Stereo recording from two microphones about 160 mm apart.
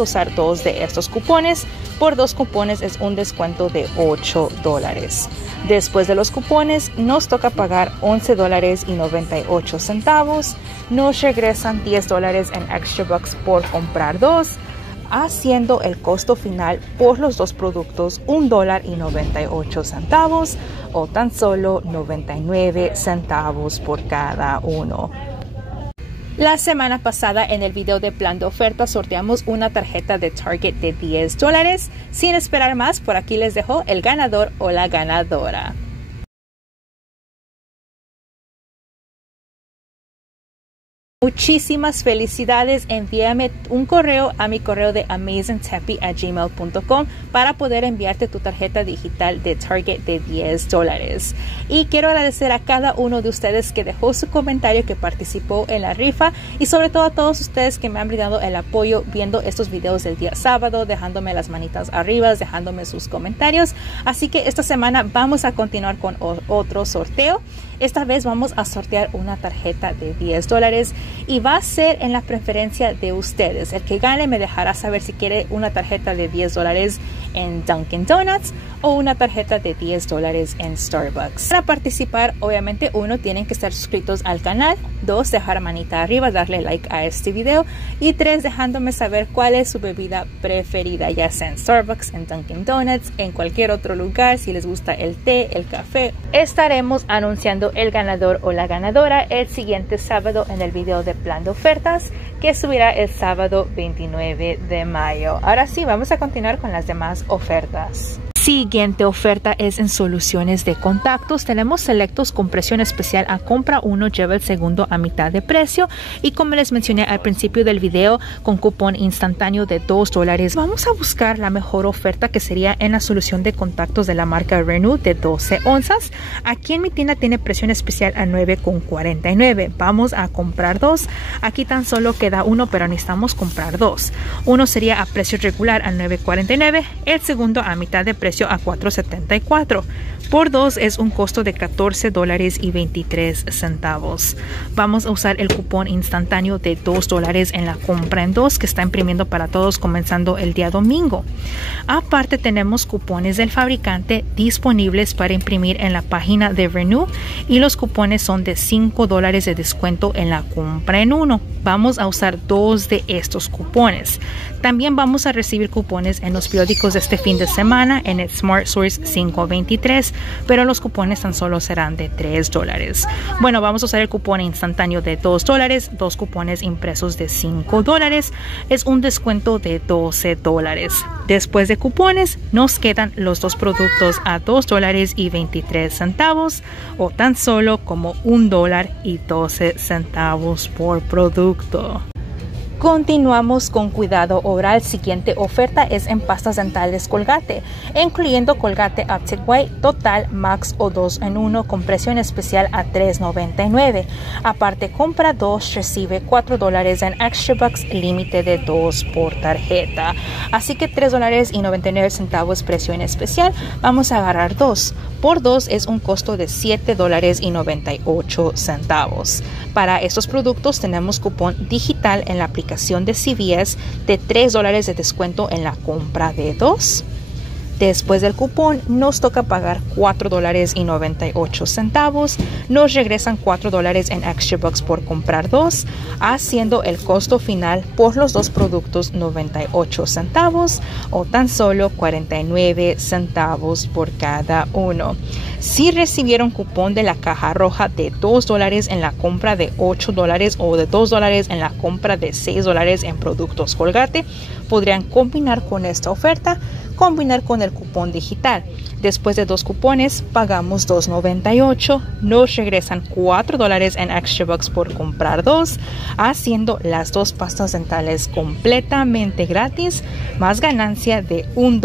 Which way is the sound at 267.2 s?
20° left (ahead or behind).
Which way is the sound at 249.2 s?
5° left (ahead or behind).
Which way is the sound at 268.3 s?
5° left (ahead or behind).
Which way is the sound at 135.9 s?
10° right (ahead or behind).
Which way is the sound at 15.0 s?
25° right (ahead or behind).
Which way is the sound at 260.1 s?
20° left (ahead or behind).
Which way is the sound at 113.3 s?
25° right (ahead or behind).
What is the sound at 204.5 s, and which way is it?
A woman's voice, 15° left (ahead or behind).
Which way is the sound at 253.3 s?
5° right (ahead or behind).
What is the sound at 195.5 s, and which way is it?
A woman's voice, 20° left (ahead or behind).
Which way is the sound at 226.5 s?
Centre (ahead or behind).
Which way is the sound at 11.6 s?
10° right (ahead or behind).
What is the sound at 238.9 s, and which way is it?
Speech, 5° left (ahead or behind).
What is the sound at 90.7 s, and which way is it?
A woman's voice, 20° right (ahead or behind).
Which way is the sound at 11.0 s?
Centre (ahead or behind).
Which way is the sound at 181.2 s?
Centre (ahead or behind).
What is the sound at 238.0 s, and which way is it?
Speech, 20° left (ahead or behind).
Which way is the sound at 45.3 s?
20° right (ahead or behind).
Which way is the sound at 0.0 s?
Centre (ahead or behind).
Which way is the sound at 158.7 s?
5° right (ahead or behind).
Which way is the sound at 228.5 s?
20° left (ahead or behind).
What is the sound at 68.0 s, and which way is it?
A woman's voice, 20° right (ahead or behind).